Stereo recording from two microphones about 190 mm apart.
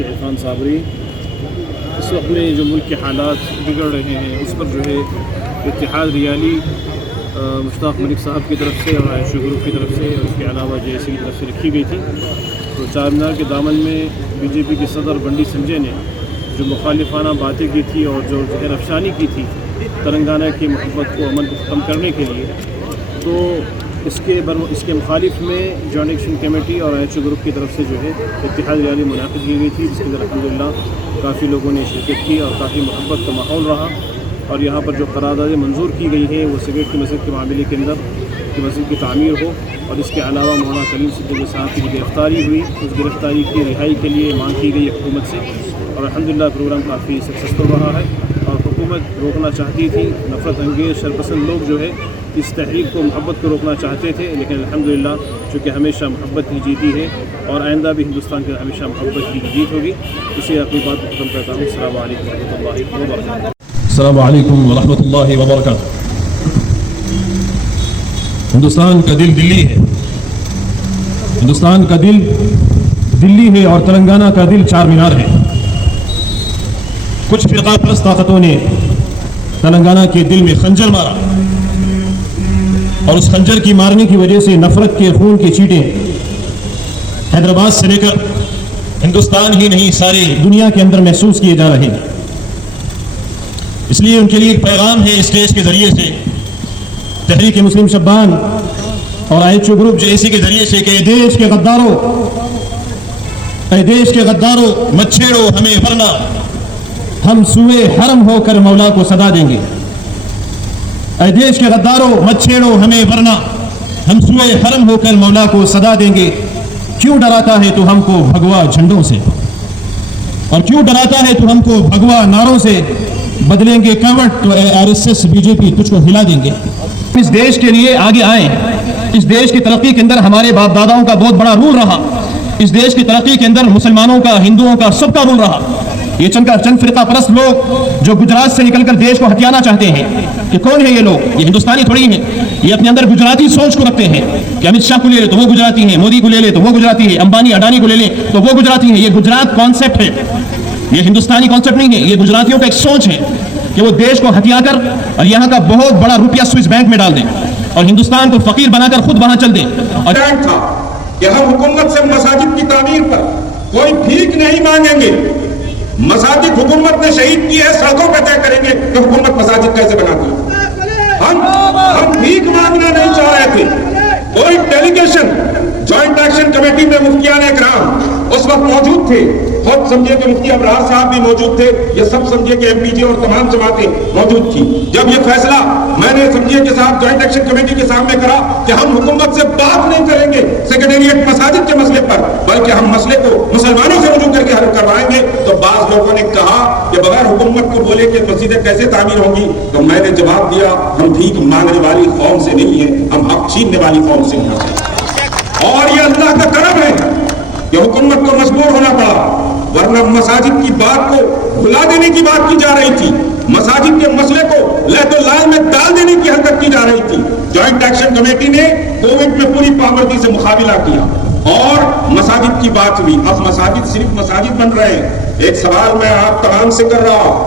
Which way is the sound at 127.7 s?
25° left (ahead or behind).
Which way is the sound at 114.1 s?
25° left (ahead or behind).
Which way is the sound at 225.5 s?
70° left (ahead or behind).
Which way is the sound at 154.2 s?
5° left (ahead or behind).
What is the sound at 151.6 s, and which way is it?
A man's voice, 10° left (ahead or behind).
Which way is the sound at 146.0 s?
5° left (ahead or behind).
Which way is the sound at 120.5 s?
20° left (ahead or behind).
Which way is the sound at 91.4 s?
20° left (ahead or behind).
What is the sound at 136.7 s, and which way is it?
A man's voice, 10° left (ahead or behind).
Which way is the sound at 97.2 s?
20° left (ahead or behind).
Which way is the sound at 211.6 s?
70° left (ahead or behind).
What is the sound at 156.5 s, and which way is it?
A man's voice, 5° left (ahead or behind).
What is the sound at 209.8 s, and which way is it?
A man's voice, 70° left (ahead or behind).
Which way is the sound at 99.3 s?
20° left (ahead or behind).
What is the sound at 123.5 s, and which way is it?
A man's voice, 20° left (ahead or behind).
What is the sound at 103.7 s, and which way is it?
A man's voice, 20° left (ahead or behind).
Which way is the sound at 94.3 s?
20° left (ahead or behind).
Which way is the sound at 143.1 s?
40° left (ahead or behind).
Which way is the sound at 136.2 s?
10° left (ahead or behind).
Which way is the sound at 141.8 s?
40° left (ahead or behind).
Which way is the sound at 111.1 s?
20° left (ahead or behind).